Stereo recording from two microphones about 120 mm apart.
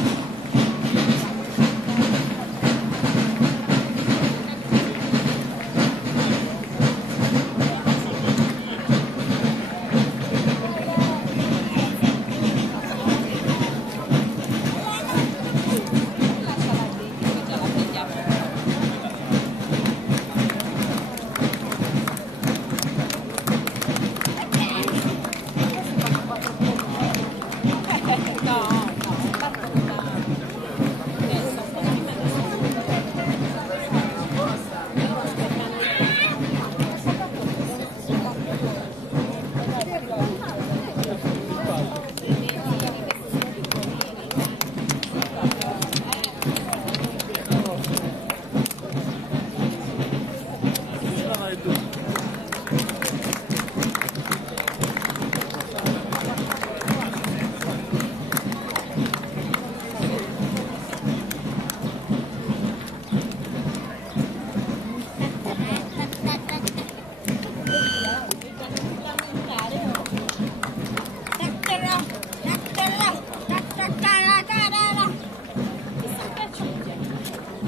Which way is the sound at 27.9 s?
50° left (ahead or behind).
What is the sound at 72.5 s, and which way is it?
Run, 60° left (ahead or behind).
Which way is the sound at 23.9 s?
65° left (ahead or behind).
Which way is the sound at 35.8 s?
60° left (ahead or behind).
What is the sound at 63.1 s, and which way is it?
Rain, 55° right (ahead or behind).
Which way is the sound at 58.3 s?
30° right (ahead or behind).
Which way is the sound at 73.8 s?
65° left (ahead or behind).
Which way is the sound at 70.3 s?
15° right (ahead or behind).